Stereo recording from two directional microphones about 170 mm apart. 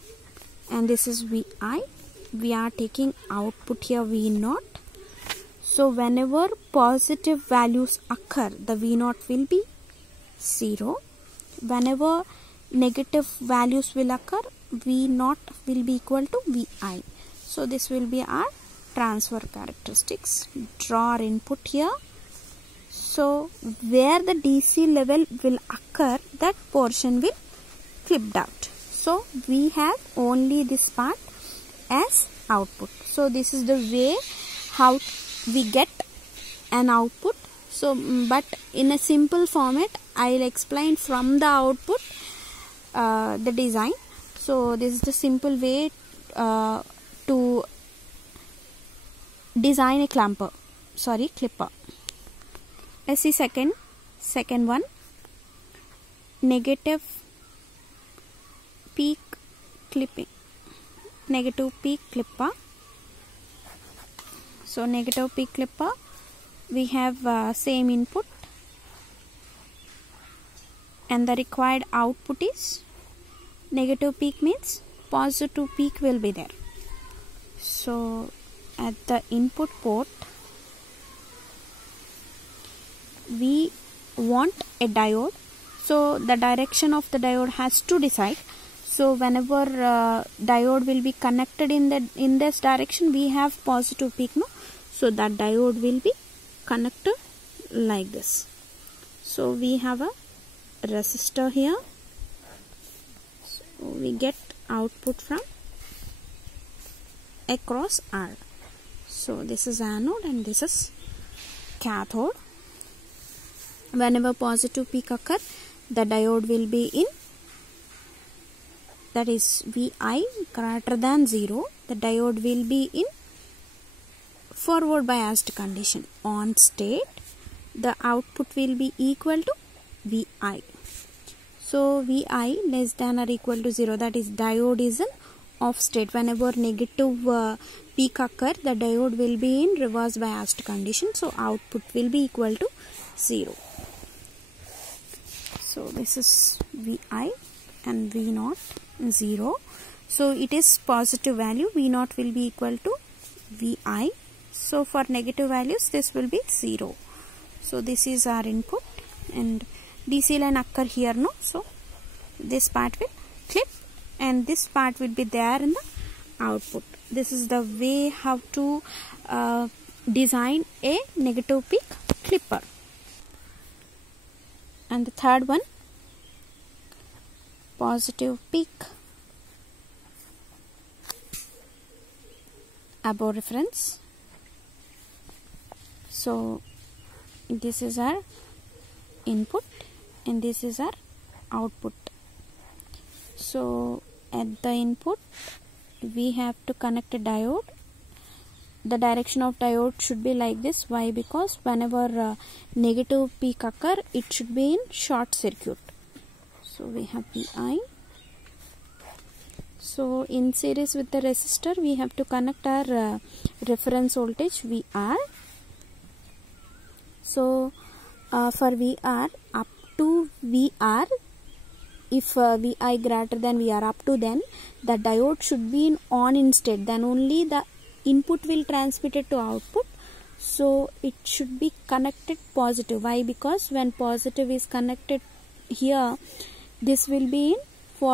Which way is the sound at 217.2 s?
10° left (ahead or behind).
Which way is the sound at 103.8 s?
15° right (ahead or behind).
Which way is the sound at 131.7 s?
Centre (ahead or behind).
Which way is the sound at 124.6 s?
Centre (ahead or behind).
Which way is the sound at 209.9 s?
Centre (ahead or behind).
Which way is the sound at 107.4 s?
5° right (ahead or behind).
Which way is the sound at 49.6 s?
Centre (ahead or behind).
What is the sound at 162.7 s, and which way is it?
Speech, 15° right (ahead or behind).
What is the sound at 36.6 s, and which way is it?
Speech, centre (ahead or behind).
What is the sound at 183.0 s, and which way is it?
Speech, 5° left (ahead or behind).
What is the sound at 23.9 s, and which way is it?
A woman's voice, 10° right (ahead or behind).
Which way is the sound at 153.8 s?
20° right (ahead or behind).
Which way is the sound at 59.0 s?
Centre (ahead or behind).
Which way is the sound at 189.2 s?
Centre (ahead or behind).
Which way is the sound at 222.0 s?
10° left (ahead or behind).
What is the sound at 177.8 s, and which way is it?
Speech, centre (ahead or behind).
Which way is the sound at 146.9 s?
15° right (ahead or behind).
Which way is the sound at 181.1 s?
25° left (ahead or behind).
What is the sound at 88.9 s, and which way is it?
Speech, 10° right (ahead or behind).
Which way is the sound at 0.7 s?
Centre (ahead or behind).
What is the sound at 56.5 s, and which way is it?
Speech, centre (ahead or behind).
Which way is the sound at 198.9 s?
5° left (ahead or behind).